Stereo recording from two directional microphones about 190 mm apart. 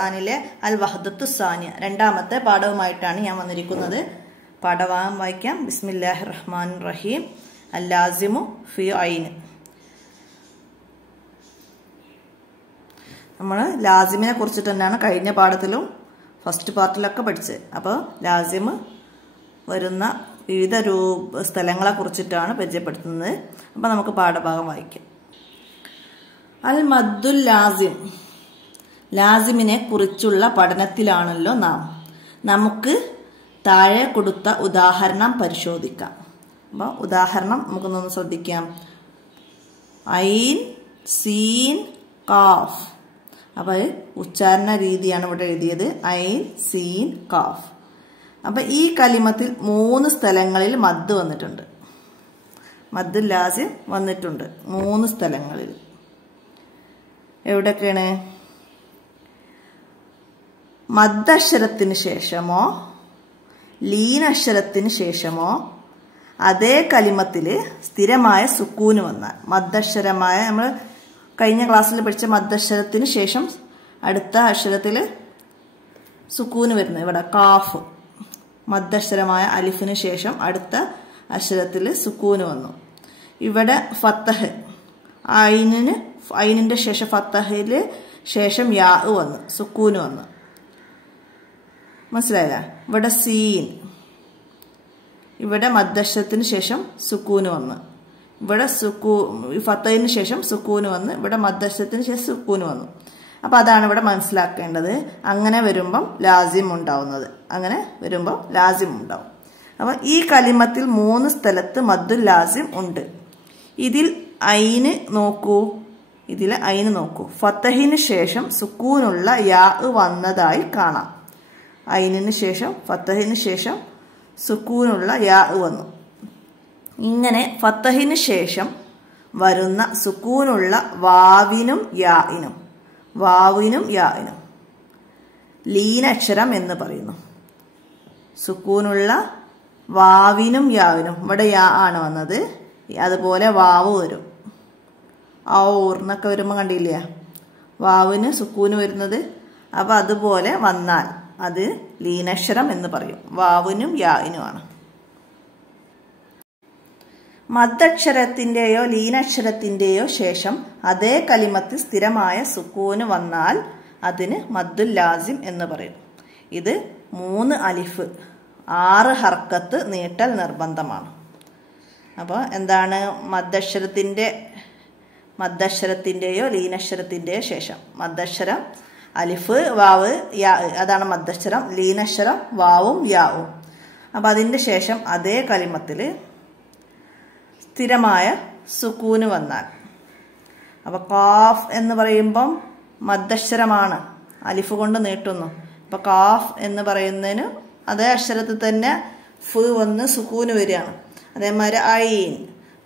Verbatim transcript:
ഖുർആനിലെ അൽ വഹദത്തു സാനിയ രണ്ടാമത്തെ പാഠവുമായിട്ടാണ് ഞാൻ വന്നിരിക്കുന്നത്. പാഠഭാഗം വായിക്കാം. ബിസ്മില്ലാഹിർ റഹ്മാനിർ റഹീം. അല്ലാസിമു ഫി ഐൻ. നമ്മൾ ലാസിമിനെ കുറിച്ചിട്ട് തന്നെയാണ് കഴിഞ്ഞ പാഠത്തിലും ഫസ്റ്റ് പാർട്ടിലൊക്കെ പഠിച്ചത്. അപ്പോൾ ലാസിമ് വരുന്ന വിവിധ രൂപ സ്ഥലങ്ങളെ കുറിച്ചിട്ടാണ് പരിചയപ്പെടുത്തുന്നത്. അപ്പോൾ നമുക്ക് പാഠഭാഗം വായിക്കാം. അൽ മദ്ദുൽ ലാസിം. ലാസിമിനെ കുറിച്ചുള്ള പഠനത്തിലാണല്ലോ നാം. നമുക്ക് താഴെ കൊടുത്ത ഉദാഹരണം പരിശോധിക്കാം. അപ്പോൾ ഉദാഹരണം നമുക്കൊന്ന് ശ്രദ്ധിക്കാം. ഐൻ, സീൻ, കാഫ്. അപ്പോൾ ഉച്ചാരണ രീതിയാണ് ഇവിടെ എഴുതിയത്. ഐൻ, സീൻ, കാഫ്. അപ്പം ഈ കലിമത്തിൽ മൂന്ന് സ്ഥലങ്ങളിൽ മദ് വന്നിട്ടുണ്ട്. മദ്ദുൽ ലാസിം വന്നിട്ടുണ്ട് മൂന്ന് സ്ഥലങ്ങളിൽ. എവിടെയൊക്കെയാണ്? മദ്ദക്ഷരത്തിന് ശേഷമോ ലീനക്ഷരത്തിന് ശേഷമോ അതേ കലിമത്തിൽ സ്ഥിരമായ സുക്കൂന് വന്നാൽ, മദ്ദക്ഷരമായ നമ്മൾ കഴിഞ്ഞ ക്ലാസ്സിൽ പഠിച്ച മദ്ദക്ഷരത്തിന് ശേഷം അടുത്ത അക്ഷരത്തിൽ സുക്കൂന് വരുന്നത്. ഇവിടെ കാഫ് മദ്ദക്ഷരമായ അലിഫിന് ശേഷം അടുത്ത അക്ഷരത്തിൽ സുക്കൂന് വന്നു. ഇവിടെ ഫത്തഹ് ഐനിന് ഐനിന്റെ ശേഷം ഫത്തഹില് ശേഷം യാ വന്നു, സുക്കൂന് വന്നു. മനസ്സിലായില്ല? ഇവിടെ സീൻ, ഇവിടെ മദ്ദക്ഷരത്തിന് ശേഷം സുക്കൂന് വന്നു. ഇവിടെ സുക്കൂ ഫത്തഹിന് ശേഷം സുക്കൂന് വന്ന് ഇവിടെ മദ്ദക്ഷരത്തിന് ശേഷം സുക്കൂന് വന്നു. അപ്പം അതാണ് ഇവിടെ മനസ്സിലാക്കേണ്ടത്. അങ്ങനെ വരുമ്പം ലാസിം ഉണ്ടാവുന്നത്. അങ്ങനെ വരുമ്പം ലാസിം ഉണ്ടാവും. അപ്പം ഈ കലിമത്തിൽ മൂന്ന് സ്ഥലത്ത് മദ്ദുൽ ലാസിം ഉണ്ട്. ഇതിൽ ഐന് നോക്കൂ. ഇതിലെ ഐന് നോക്കൂ. ഫത്തഹിന് ശേഷം സുക്കൂനുള്ള യാ വന്നതായി കാണാം. ഐനിന് ശേഷം ഫത്തഹിന് ശേഷം സുക്കൂനുള്ള യാ വന്നു. ഇങ്ങനെ ഫത്തഹിന് ശേഷം വരുന്ന സുക്കൂനുള്ള വാവിനും യാഇനും വാവിനും യാഇനും ലീനക്ഷരം എന്ന് പറയുന്നു. സുക്കൂനുള്ള വാവിനും യാവിനും ഇവിടെ യാ ആണ് വന്നത്. അതുപോലെ വാവ് വരും. ഔർ എന്നൊക്കെ വരുമ്പോൾ കണ്ടില്ലേ വാവിന് സുക്കൂന് വരുന്നത്. അപ്പം അതുപോലെ വന്നാൽ അത് ലീനക്ഷരം എന്ന് പറയും. വാവിനും യാഇനുമാണ്. മദ്ദക്ഷരത്തിന്റെയോ ലീനക്ഷരത്തിന്റെയോ ശേഷം അതേ കലിമത്തിൽ സ്ഥിരമായ സുക്കൂന് വന്നാൽ അതിന് മദ്ദുൽ ലാസിം എന്ന് പറയും. ഇത് മൂന്ന് അലിഫ് ആറ് ഹർക്കത്ത് നീട്ടൽ നിർബന്ധമാണ്. അപ്പോൾ എന്താണ്? മദ്ദക്ഷരത്തിന്റെ മദ്ദക്ഷരത്തിന്റെയോ ലീനക്ഷരത്തിന്റെയോ ശേഷം മദ്ദക്ഷരം അലിഫ് വാവ് യാ അതാണ് മദ്ദക്ഷരം. ലീനക്ഷരം വാവും യാവും. അപ്പം അതിൻ്റെ ശേഷം അതേ കലിമത്തിൽ സ്ഥിരമായ സുക്കൂന് വന്നാൽ, അപ്പൊ കാഫ് എന്ന് പറയുമ്പം മദ്ദക്ഷരമാണ്, അലിഫ് കൊണ്ട് നീട്ടുന്നു. അപ്പൊ കാഫ് എന്ന് പറയുന്നതിന് അതേ അക്ഷരത്തിൽ തന്നെ ഫ് വന്ന് സുക്കൂന് വരികയാണ്. അതേമാതിരി ഐൻ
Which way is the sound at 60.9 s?
20° left (ahead or behind).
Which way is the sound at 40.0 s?
25° left (ahead or behind).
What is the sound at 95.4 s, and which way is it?
A woman's voice, 25° left (ahead or behind).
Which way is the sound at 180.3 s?
5° left (ahead or behind).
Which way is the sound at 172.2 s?
Centre (ahead or behind).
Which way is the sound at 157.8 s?
10° left (ahead or behind).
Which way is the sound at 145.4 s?
20° left (ahead or behind).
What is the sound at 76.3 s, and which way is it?
A woman's voice, 25° left (ahead or behind).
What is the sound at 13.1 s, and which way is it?
Speech, 15° left (ahead or behind).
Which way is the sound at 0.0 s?
Centre (ahead or behind).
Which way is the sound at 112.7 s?
10° left (ahead or behind).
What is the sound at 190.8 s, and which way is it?
A woman's voice, 15° left (ahead or behind).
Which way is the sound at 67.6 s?
15° left (ahead or behind).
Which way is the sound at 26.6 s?
25° left (ahead or behind).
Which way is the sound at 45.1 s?
20° left (ahead or behind).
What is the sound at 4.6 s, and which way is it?
Speech, 10° left (ahead or behind).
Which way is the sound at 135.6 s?
15° left (ahead or behind).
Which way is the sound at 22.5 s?
10° left (ahead or behind).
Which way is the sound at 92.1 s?
25° left (ahead or behind).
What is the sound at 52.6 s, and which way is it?
Speech, 15° left (ahead or behind).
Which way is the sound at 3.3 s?
25° left (ahead or behind).